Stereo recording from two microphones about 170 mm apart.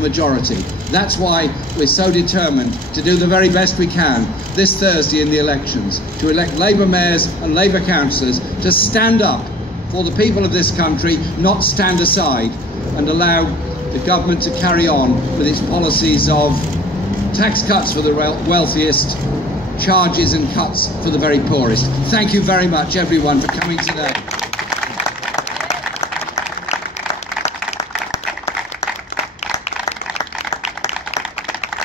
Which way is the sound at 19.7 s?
60° left (ahead or behind).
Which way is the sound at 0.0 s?
65° left (ahead or behind).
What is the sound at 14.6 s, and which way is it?
A man's voice, 60° left (ahead or behind).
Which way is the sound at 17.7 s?
60° left (ahead or behind).